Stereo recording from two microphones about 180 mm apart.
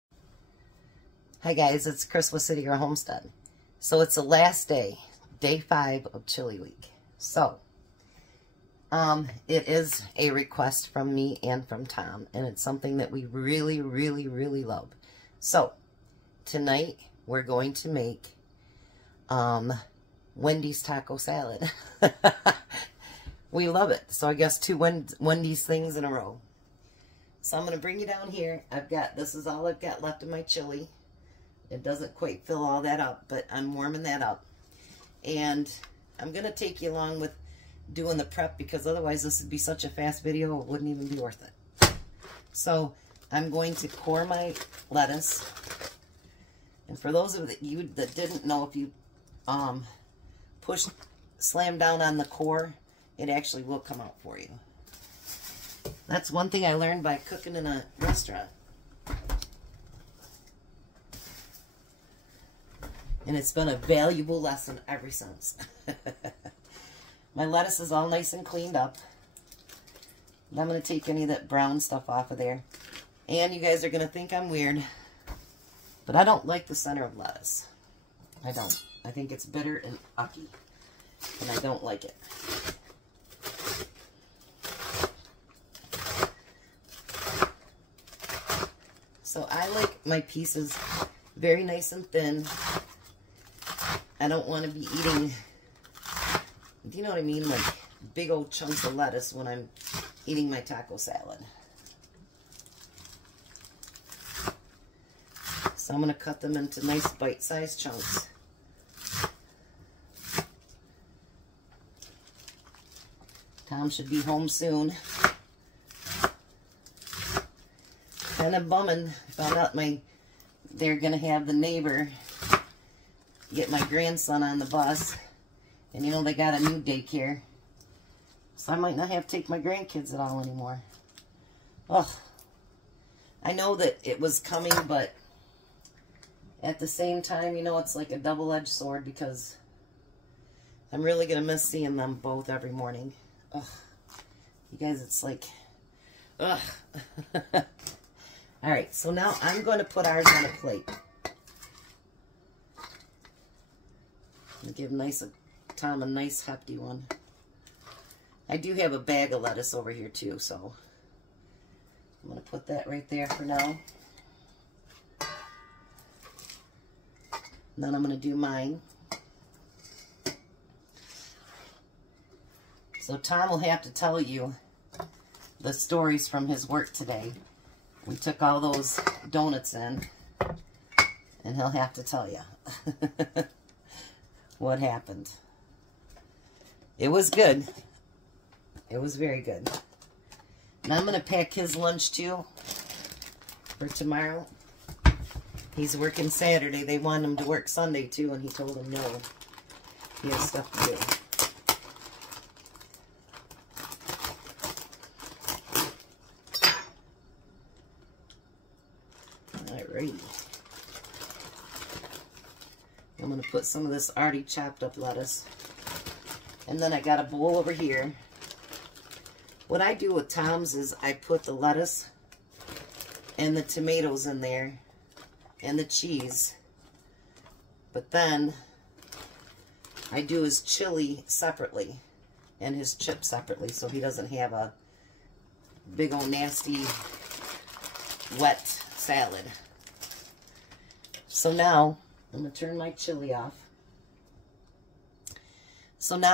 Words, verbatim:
Hi guys, it's Chris with City Girl Homestead. So it's the last day, day five of Chili Week. So, um, it is a request from me and from Tom, and it's something that we really, really, really love. So, tonight we're going to make um, Wendy's taco salad. We love it. So I guess two Wendy's things in a row. So I'm going to bring you down here. I've got, this is all I've got left of my chili. It doesn't quite fill all that up, but I'm warming that up. And I'm going to take you along with doing the prep, because otherwise this would be such a fast video, it wouldn't even be worth it. So I'm going to core my lettuce. And for those of you that didn't know, if you um, push, slam down on the core, it actually will come out for you. That's one thing I learned by cooking in a restaurant. And it's been a valuable lesson ever since. My lettuce is all nice and cleaned up. And I'm going to take any of that brown stuff off of there. And you guys are going to think I'm weird, but I don't like the center of lettuce. I don't. I think it's bitter and ucky, and I don't like it. So I like my pieces very nice and thin. I don't want to be eating, do you know what I mean? Like big old chunks of lettuce when I'm eating my taco salad. So I'm going to cut them into nice bite-sized chunks. Tom should be home soon. Kind of bumming. Found out my they're going to have the neighbor get my grandson on the bus. And you know, they got a new daycare. So I might not have to take my grandkids at all anymore. Ugh. I know that it was coming, but at the same time, you know, it's like a double-edged sword, because I'm really going to miss seeing them both every morning. Ugh. You guys, it's like, ugh. All right, so now I'm going to put ours on a plate. Give nice, Tom a nice hefty one. I do have a bag of lettuce over here too, so I'm going to put that right there for now. And then I'm going to do mine. So Tom will have to tell you the stories from his work today. We took all those donuts in, and he'll have to tell you what happened. It was good. It was very good. And I'm going to pack his lunch too for tomorrow. He's working Saturday. They want him to work Sunday too, and he told him no. He has stuff to do. Alrighty. I'm going to put some of this already chopped up lettuce. And then I got a bowl over here. What I do with Tom's is I put the lettuce and the tomatoes in there and the cheese. But then I do his chili separately and his chips separately, so he doesn't have a big old nasty wet salad. So now I'm going to turn my chili off. So now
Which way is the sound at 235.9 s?
40° left (ahead or behind).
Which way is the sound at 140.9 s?
40° left (ahead or behind).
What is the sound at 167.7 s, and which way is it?
Speech, 30° left (ahead or behind).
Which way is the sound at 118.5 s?
35° left (ahead or behind).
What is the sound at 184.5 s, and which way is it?
Speech, 30° left (ahead or behind).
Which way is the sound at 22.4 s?
25° left (ahead or behind).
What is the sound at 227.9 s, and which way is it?
Speech, 35° left (ahead or behind).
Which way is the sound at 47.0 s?
35° left (ahead or behind).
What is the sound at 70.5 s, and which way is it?
Speech, 30° left (ahead or behind).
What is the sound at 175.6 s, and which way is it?
Speech, 25° left (ahead or behind).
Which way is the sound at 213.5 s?
35° left (ahead or behind).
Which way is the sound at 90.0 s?
40° left (ahead or behind).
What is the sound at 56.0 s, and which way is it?
Speech, 25° left (ahead or behind).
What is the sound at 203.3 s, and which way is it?
Typewriter, 10° left (ahead or behind).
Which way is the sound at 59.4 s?
5° right (ahead or behind).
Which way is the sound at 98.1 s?
40° left (ahead or behind).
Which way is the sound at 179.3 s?
30° left (ahead or behind).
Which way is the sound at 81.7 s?
30° left (ahead or behind).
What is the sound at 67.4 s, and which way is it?
Speech, 30° left (ahead or behind).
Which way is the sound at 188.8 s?
35° left (ahead or behind).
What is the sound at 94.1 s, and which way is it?
Speech, 40° left (ahead or behind).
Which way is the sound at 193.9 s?
40° left (ahead or behind).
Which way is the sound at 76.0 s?
30° left (ahead or behind).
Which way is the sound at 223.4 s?
35° left (ahead or behind).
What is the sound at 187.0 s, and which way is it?
Speech, 35° left (ahead or behind).